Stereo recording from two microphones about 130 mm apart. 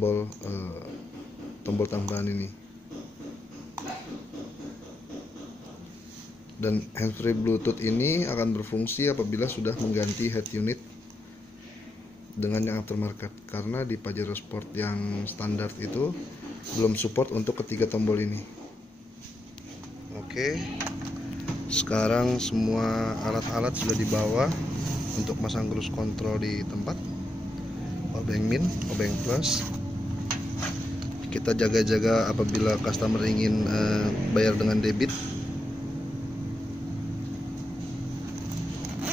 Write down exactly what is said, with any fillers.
tombol uh, tombol tambahan ini, dan handsfree Bluetooth ini akan berfungsi apabila sudah mengganti head unit dengan yang aftermarket, karena di Pajero Sport yang standar itu belum support untuk ketiga tombol ini. Oke, sekarang semua alat-alat sudah dibawa untuk masang cruise control di tempat. Obeng min, obeng plus. Kita jaga-jaga apabila customer ingin uh, bayar dengan debit.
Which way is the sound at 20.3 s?
Centre (ahead or behind).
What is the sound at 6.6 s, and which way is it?
Speech, 15° left (ahead or behind).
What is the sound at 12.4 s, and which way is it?
Speech, 15° left (ahead or behind).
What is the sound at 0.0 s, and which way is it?
Speech, 15° left (ahead or behind).